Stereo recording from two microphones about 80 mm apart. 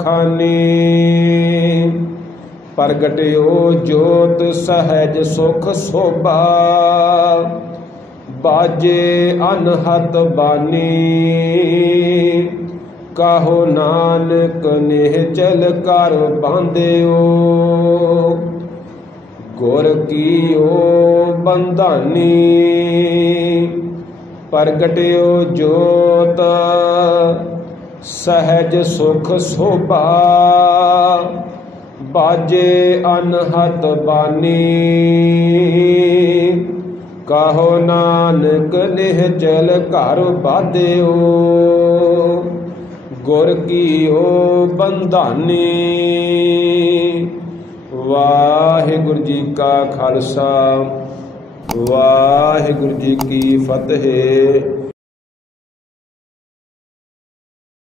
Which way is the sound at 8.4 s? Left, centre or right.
Left.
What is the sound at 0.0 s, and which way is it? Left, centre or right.
Mantra, left.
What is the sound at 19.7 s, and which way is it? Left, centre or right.
A man's voice, left.